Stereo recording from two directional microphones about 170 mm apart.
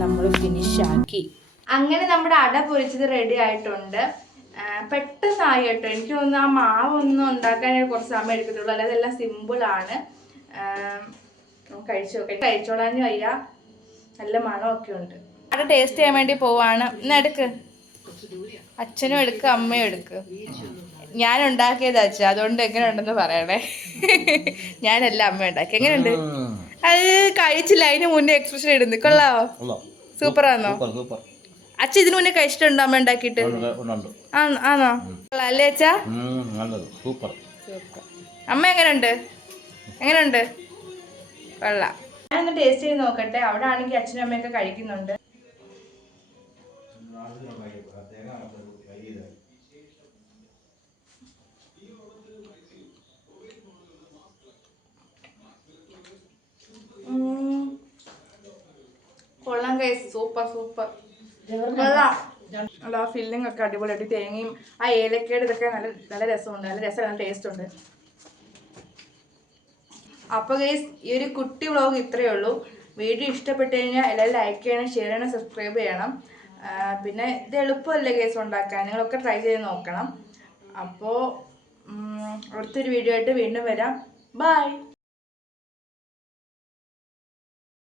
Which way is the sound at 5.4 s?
Centre (ahead or behind).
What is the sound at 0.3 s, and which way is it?
Music, centre (ahead or behind).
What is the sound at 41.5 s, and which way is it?
A woman's voice, 5° left (ahead or behind).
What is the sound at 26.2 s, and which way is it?
Speech, 20° right (ahead or behind).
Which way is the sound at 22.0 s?
Centre (ahead or behind).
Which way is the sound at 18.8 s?
5° left (ahead or behind).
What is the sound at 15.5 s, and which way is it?
A woman's voice, 10° left (ahead or behind).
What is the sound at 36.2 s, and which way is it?
Speech, 20° right (ahead or behind).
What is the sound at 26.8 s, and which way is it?
A woman's voice, 5° left (ahead or behind).